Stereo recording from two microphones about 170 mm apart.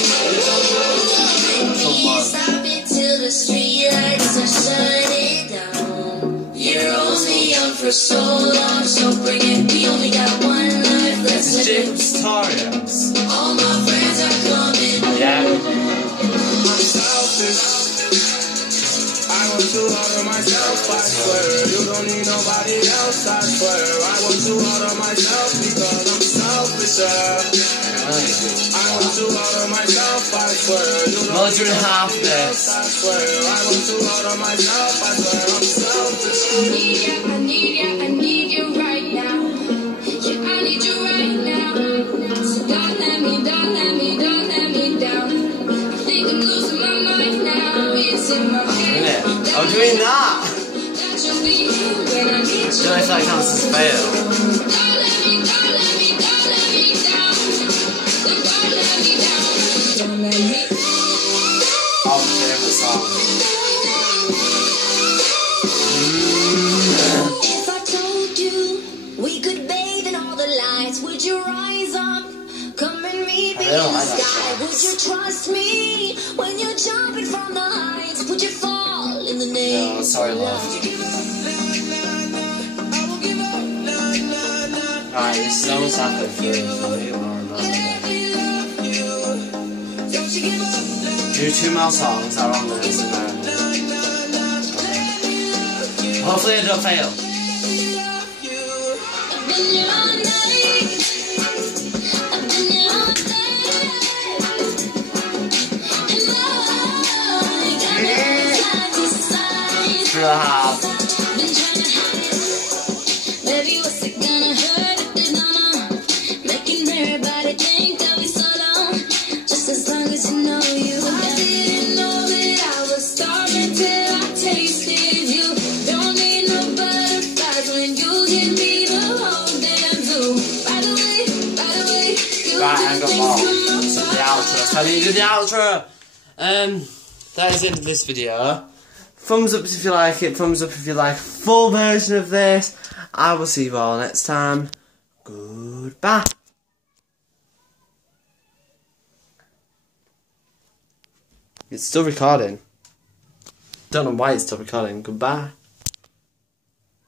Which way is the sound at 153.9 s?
Centre (ahead or behind).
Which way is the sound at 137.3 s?
45° left (ahead or behind).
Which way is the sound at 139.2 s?
10° left (ahead or behind).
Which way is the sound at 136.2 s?
30° left (ahead or behind).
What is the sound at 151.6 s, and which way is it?
Speech, centre (ahead or behind).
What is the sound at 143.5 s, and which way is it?
Speech, centre (ahead or behind).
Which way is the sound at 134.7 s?
15° left (ahead or behind).